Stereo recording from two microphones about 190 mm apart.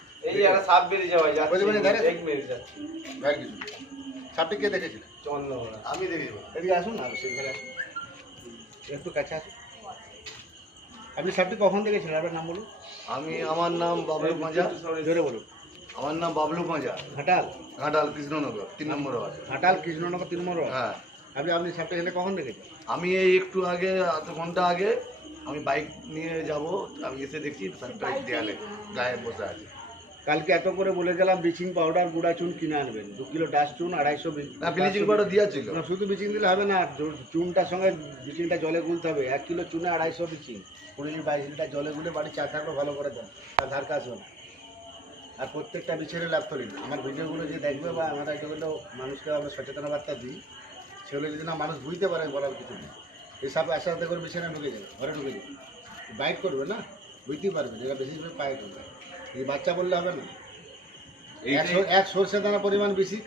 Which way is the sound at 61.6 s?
25° right (ahead or behind).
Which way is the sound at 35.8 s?
45° right (ahead or behind).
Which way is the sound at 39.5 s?
25° right (ahead or behind).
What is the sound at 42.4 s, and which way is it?
A man's voice, 20° right (ahead or behind).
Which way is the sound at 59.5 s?
30° right (ahead or behind).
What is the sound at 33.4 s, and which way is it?
A man's voice, 45° right (ahead or behind).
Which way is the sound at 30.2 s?
45° right (ahead or behind).